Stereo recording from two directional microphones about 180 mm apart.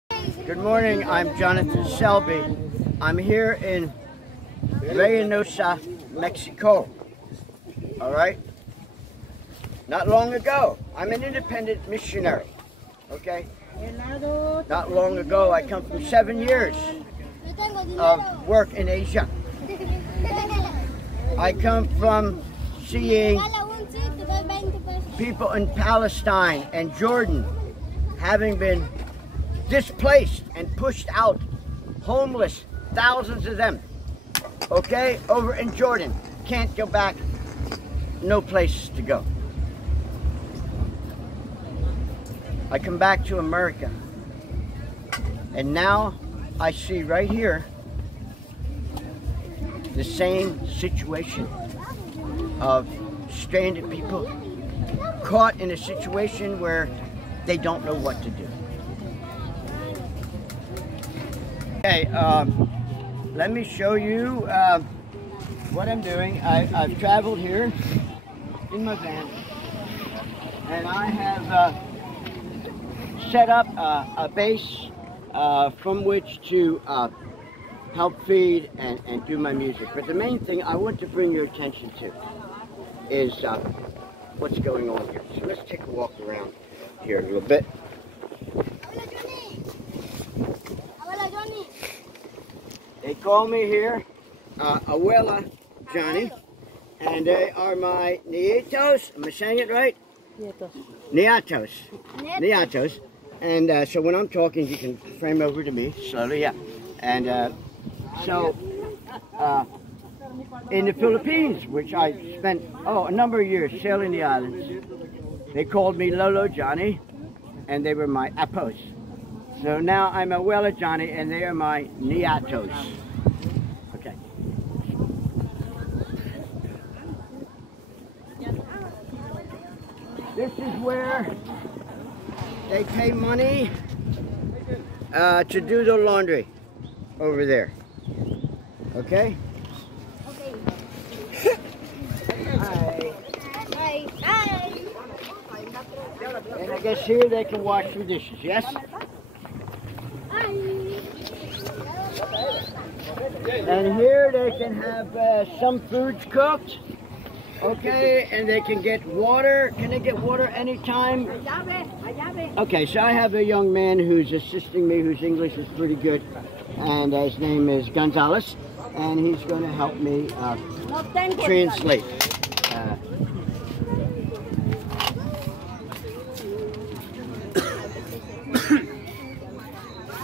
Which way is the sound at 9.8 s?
Centre (ahead or behind).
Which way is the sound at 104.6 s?
5° right (ahead or behind).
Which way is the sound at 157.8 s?
75° right (ahead or behind).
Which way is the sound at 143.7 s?
40° left (ahead or behind).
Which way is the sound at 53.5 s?
5° right (ahead or behind).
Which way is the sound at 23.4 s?
30° left (ahead or behind).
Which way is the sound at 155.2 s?
35° left (ahead or behind).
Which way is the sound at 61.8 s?
10° right (ahead or behind).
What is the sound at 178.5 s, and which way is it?
Cough, 75° right (ahead or behind).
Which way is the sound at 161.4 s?
25° left (ahead or behind).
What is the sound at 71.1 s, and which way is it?
Speech, 5° right (ahead or behind).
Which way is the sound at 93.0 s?
15° left (ahead or behind).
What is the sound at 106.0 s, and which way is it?
Speech, centre (ahead or behind).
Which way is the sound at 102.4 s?
50° left (ahead or behind).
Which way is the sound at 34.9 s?
5° right (ahead or behind).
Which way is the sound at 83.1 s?
25° right (ahead or behind).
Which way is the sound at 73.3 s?
10° right (ahead or behind).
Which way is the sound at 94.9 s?
55° left (ahead or behind).